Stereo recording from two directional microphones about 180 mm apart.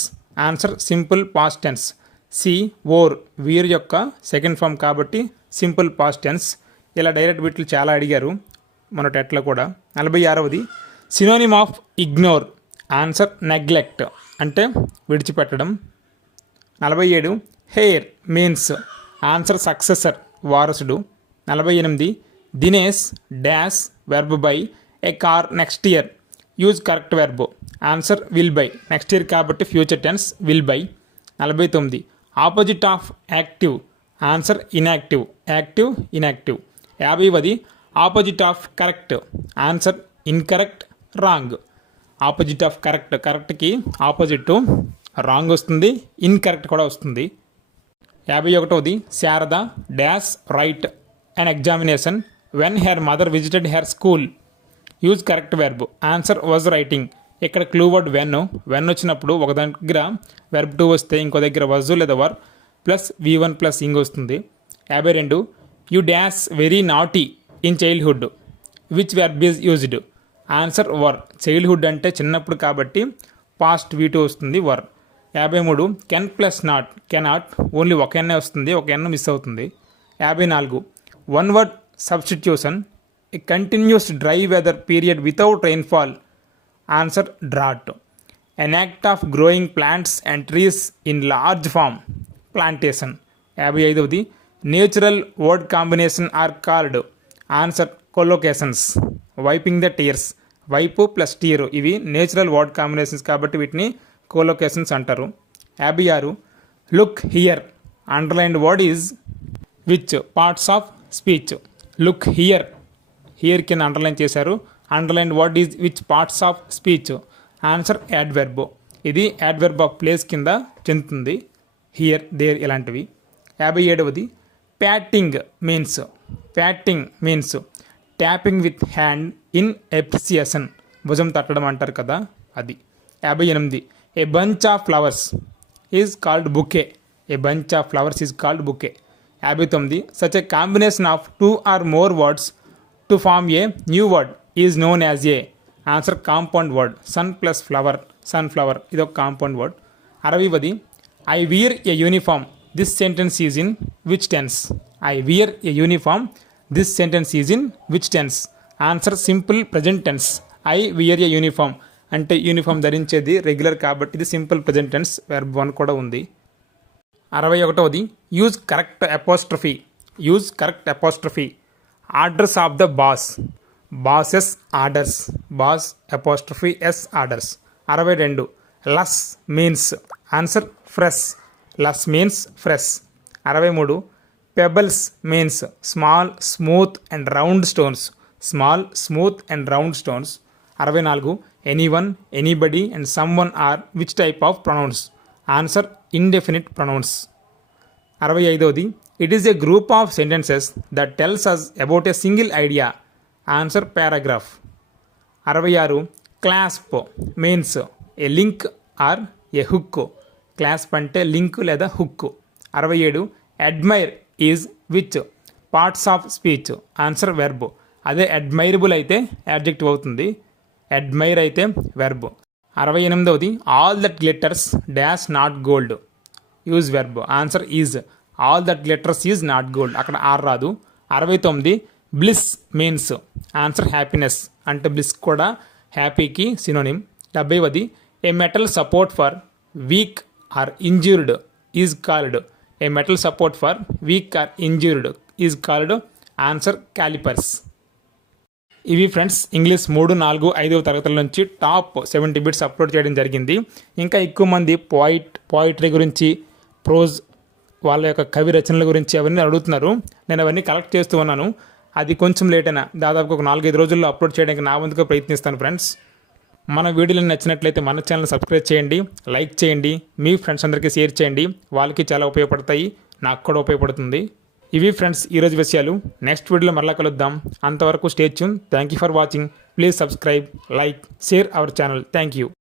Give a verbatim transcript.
Answer simple past tense. C or వీర్ యొక్క second form కాబట్టి simple past tense. ఇలా direct బిట్లు చాలా అడిగారు మన టెట్లో కూడా. నలభై ఆరవది synonym of ignore. Answer neglect అంటే విడిచిపెట్టడం. నలభై ఏడు హెయిర్ మీన్స్. ఆన్సర్ సక్సెసర్ వారసుడు. నలభై ఎనిమిది Dinesh dash verb by A car next year. Use correct verb. Answer will buy. Next year కాబట్టి ఫ్యూచర్ టెన్స్ విల్ బై. నలభై తొమ్మిది opposite of active. Answer inactive. Active inactive. యాభైవది opposite of correct. Answer incorrect wrong. Opposite of correct కరెక్ట్కి opposite wrong వస్తుంది, incorrect కూడా వస్తుంది. యాభై ఒకటవది Sharada dash right and examination when her mother visited her school. Use correct verb. Answer was writing. ఇక్కడ clue word when. When వచ్చినప్పుడు ఒక దగ్గర verb two వస్తే ఇంకో దగ్గర వజ్ లేదా were plus V one plus ing వస్తుంది. యాభై రెండు you dash very naughty in childhood. Which verb is used. Answer were. Childhood అంటే చిన్నప్పుడు కాబట్టి పాస్ట్ వి టూ వస్తుంది వర్. యాభై మూడు can plus not. Cannot only ఒక ఎన్నే వస్తుంది, ఒక ఎన్ మిస్ అవుతుంది. యాభై నాలుగు one word substitution. A continuous dry weather period without rainfall. Answer drought. N act of growing plants and trees in large form. Plantation. యాభై ఐదవది natural word combination are called. Answer కొలోకేషన్స్. Wiping the tears. వైపు plus tear ఇవి natural word combinations కాబట్టి వీటిని కోలోకేషన్స్ అంటారు. యాభై ఆరు look here. Underlined word is which parts of speech. Look here. Here కింద అండర్లైన్ చేశారు. Underlined word is which parts of speech. Answer adverb. ఇది యాడ్వెర్బ్ ఆఫ్ ప్లేస్ కింద చెందుతుంది. హియర్ దేర్ ఇలాంటివి. యాభై ఏడవది patting means. Patting means tapping with hand in appreciation. భుజం తట్టడం అంటారు కదా అది. యాభై ఎనిమిది a bunch of flowers is called bouquet. A bunch of flowers is called bouquet. యాభై తొమ్మిది such a combination of two are more words to form a new word is known as a. Answer compound word. Sun plus flower sunflower ఇది ఒక compound word. అరవైవది I wear a uniform. This sentence is in which tense. I wear a uniform. This sentence is in which tense. Answer simple present tense. I wear a uniform అంటే uniform ధరించేది regular కాబట్టి ఇది simple present tense. Verb one కూడా ఉంది. అరవై ఒకటవది use correct apostrophe. Use correct apostrophe. Orders of the boss. Bosses orders. Boss apostrophe yes orders. అరవై రెండు లస్ means. Answer fresh. లస్ means fresh. అరవై మూడు pebbles means small smooth and round stones. Small smooth and round stones. అరవై నాలుగు any one anybody and some one or which type of pronouns. Answer indefinite pronounce. అరవై ఐదవది it is a group of sentences that tells us about a single idea. Answer paragraph. అరవై ఆరు clasp means A link or a hook. Clasp అంటే link లేదా hook. అరవై ఏడు admire is which parts of speech. Answer verb. అదే admirable అయితే adjective అవుతుంది. Admire అయితే వెర్బ్. అరవై ఎనిమిదవది all that glitters dash not gold. Use verb. Answer is. All that glitters is not gold. అక్కడ ఆర్ రాదు. అరవై తొమ్మిది బ్లిస్ మీన్స్. ఆన్సర్ హ్యాపీనెస్ అంటే బ్లిస్ కూడా హ్యాపీకి synonym. డెబ్బైవది A metal support for week or injured is called. A metal support for week or injured is called. Answer callipers. ఇవి friends English మూడు నాలుగు ఐదవ తరగతుల నుంచి టాప్ సెవెంటీ బిట్స్ అప్లోడ్ చేయడం జరిగింది. ఇంకా ఎక్కువ మంది పోయిట్ పోయిటరీ గురించి ప్రోజ్ వాళ్ళ యొక్క కవి రచనల గురించి అవన్నీ అడుగుతున్నారు. నేను అవన్నీ కలెక్ట్ చేస్తూ ఉన్నాను. అది కొంచెం లేట్ అయినా దాదాపు ఒక నాలుగైదు రోజుల్లో అప్లోడ్ చేయడానికి నా వంతుగా ప్రయత్నిస్తాను ఫ్రెండ్స్. మన వీడియోలు నచ్చినట్లయితే మన ఛానల్ సబ్స్క్రైబ్ చేయండి, లైక్ చేయండి, మీ ఫ్రెండ్స్ అందరికీ షేర్ చేయండి. వాళ్ళకి చాలా ఉపయోగపడతాయి, నాకు కూడా ఉపయోగపడుతుంది. ఇవి ఫ్రెండ్స్ ఈరోజు విషయాలు. నెక్స్ట్ వీడియోలో మరలా కలుద్దాం. అంతవరకు stay tune. Thank you for watching. Please subscribe, like, share our channel. Thank you.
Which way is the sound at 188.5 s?
20° right (ahead or behind).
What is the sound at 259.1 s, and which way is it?
Speech, 30° right (ahead or behind).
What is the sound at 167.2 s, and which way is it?
Speech, 25° right (ahead or behind).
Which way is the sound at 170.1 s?
25° right (ahead or behind).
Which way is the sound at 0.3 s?
25° right (ahead or behind).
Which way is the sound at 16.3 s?
20° right (ahead or behind).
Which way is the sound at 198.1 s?
25° right (ahead or behind).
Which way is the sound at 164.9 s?
25° right (ahead or behind).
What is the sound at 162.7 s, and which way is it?
Speech, 30° right (ahead or behind).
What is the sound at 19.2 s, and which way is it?
Speech, 30° right (ahead or behind).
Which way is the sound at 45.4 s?
35° right (ahead or behind).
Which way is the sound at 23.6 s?
25° right (ahead or behind).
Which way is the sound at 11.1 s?
30° right (ahead or behind).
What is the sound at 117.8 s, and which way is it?
Speech, 30° right (ahead or behind).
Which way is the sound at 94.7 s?
25° right (ahead or behind).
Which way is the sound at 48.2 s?
30° right (ahead or behind).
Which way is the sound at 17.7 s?
20° right (ahead or behind).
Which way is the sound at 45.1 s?
40° right (ahead or behind).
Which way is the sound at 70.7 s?
30° right (ahead or behind).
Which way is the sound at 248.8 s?
30° right (ahead or behind).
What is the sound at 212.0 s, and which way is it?
Speech, 20° right (ahead or behind).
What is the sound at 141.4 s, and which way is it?
Speech, 20° right (ahead or behind).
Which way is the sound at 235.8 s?
30° right (ahead or behind).